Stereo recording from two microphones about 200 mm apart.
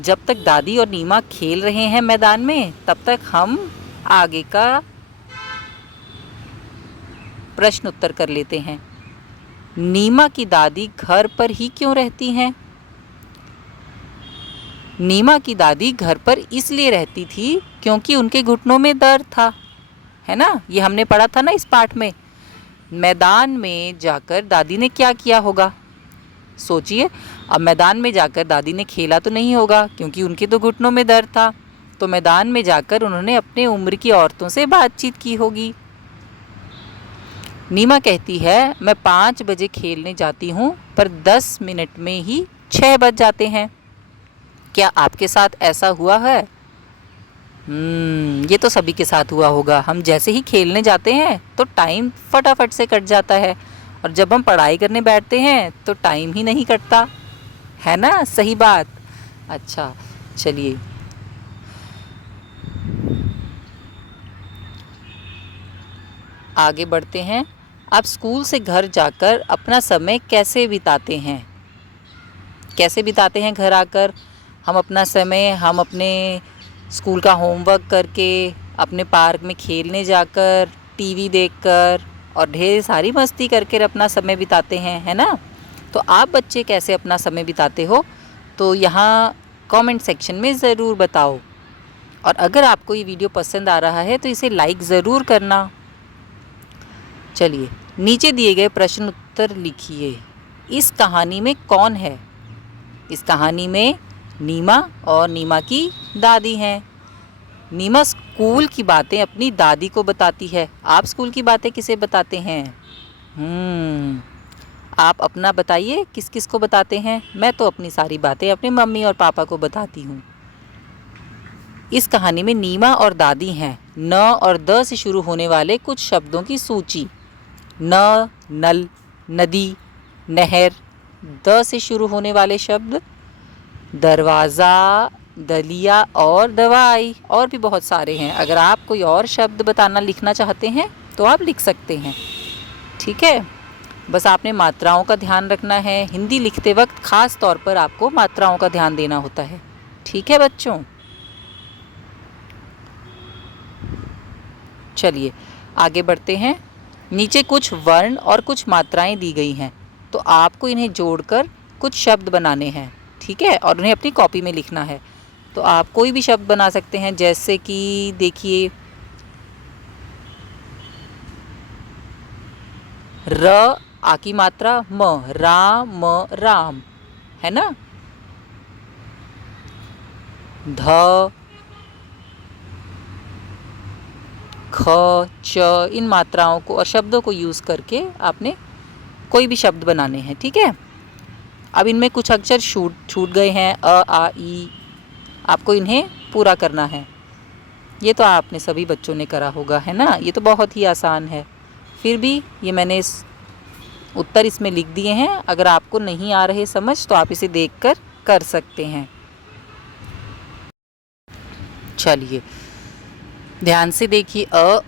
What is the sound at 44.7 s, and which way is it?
Speech, 50° left (ahead or behind).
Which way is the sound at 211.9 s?
40° left (ahead or behind).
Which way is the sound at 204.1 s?
30° left (ahead or behind).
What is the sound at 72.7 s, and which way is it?
Speech, 35° left (ahead or behind).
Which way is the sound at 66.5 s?
35° left (ahead or behind).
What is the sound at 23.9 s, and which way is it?
Speech, 40° left (ahead or behind).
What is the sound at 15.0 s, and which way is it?
Speech, 40° left (ahead or behind).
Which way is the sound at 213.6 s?
45° left (ahead or behind).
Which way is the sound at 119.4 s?
35° left (ahead or behind).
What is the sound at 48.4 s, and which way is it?
Speech, 40° left (ahead or behind).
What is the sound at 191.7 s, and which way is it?
Speech, 35° left (ahead or behind).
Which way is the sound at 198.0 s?
35° left (ahead or behind).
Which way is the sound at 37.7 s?
40° left (ahead or behind).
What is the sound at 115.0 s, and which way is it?
Speech, 40° left (ahead or behind).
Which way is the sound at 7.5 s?
30° left (ahead or behind).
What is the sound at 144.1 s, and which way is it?
Speech, 35° left (ahead or behind).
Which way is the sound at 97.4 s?
30° left (ahead or behind).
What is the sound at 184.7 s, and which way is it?
Speech, 30° left (ahead or behind).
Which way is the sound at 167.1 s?
35° left (ahead or behind).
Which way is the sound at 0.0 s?
35° left (ahead or behind).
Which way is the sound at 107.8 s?
35° left (ahead or behind).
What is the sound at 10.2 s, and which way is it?
Speech, 35° left (ahead or behind).